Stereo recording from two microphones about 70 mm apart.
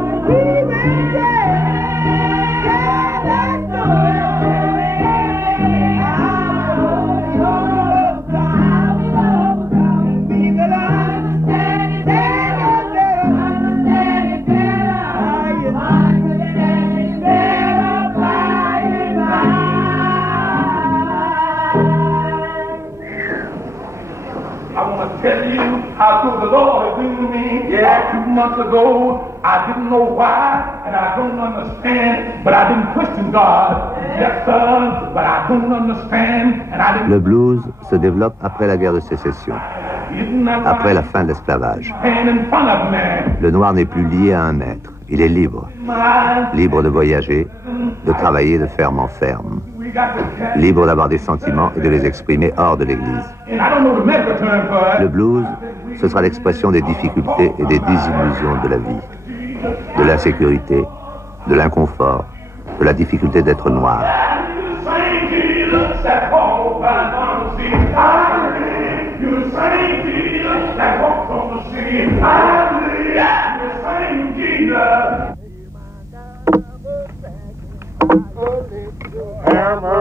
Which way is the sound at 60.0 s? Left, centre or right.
Right.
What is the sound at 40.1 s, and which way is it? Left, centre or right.
A man's voice, right.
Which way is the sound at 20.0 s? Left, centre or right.
Right.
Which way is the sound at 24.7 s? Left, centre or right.
Right.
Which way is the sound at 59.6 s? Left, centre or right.
Right.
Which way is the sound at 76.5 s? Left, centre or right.
Right.